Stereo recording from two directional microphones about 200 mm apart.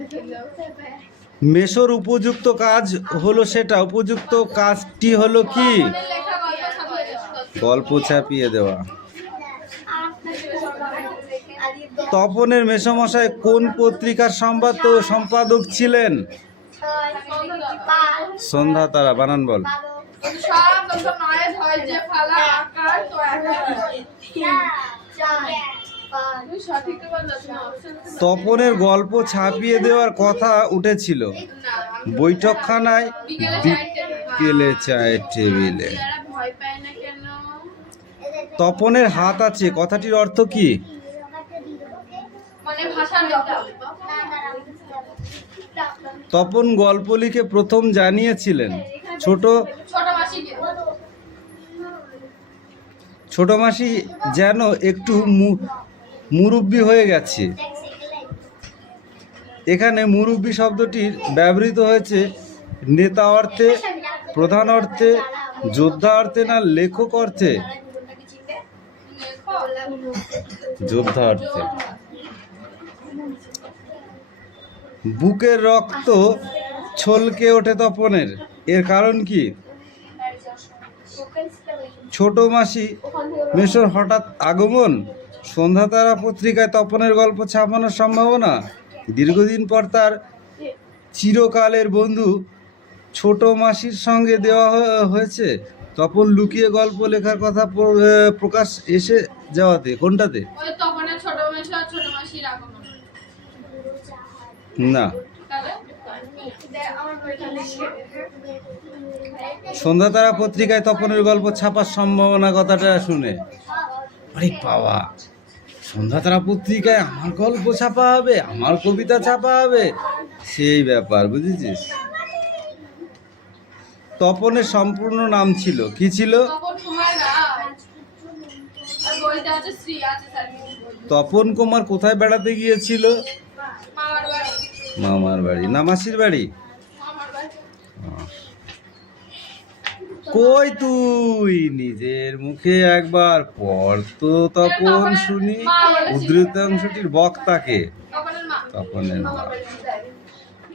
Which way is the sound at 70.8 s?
40° left (ahead or behind).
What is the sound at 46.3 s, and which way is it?
A man's voice, 55° left (ahead or behind).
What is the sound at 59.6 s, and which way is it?
A man's voice, 55° left (ahead or behind).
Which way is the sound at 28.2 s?
55° left (ahead or behind).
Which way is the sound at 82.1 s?
55° left (ahead or behind).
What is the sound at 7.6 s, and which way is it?
Speech, 55° left (ahead or behind).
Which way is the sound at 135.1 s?
55° left (ahead or behind).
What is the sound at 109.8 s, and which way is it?
A man's voice, 55° left (ahead or behind).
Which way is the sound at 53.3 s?
55° left (ahead or behind).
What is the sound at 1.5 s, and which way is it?
Speech, 55° left (ahead or behind).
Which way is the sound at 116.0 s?
50° left (ahead or behind).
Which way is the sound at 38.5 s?
55° left (ahead or behind).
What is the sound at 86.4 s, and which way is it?
A man's voice, 55° left (ahead or behind).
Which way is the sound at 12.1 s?
55° left (ahead or behind).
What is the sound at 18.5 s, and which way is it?
Speech, 55° left (ahead or behind).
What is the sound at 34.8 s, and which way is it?
A man's voice, 55° left (ahead or behind).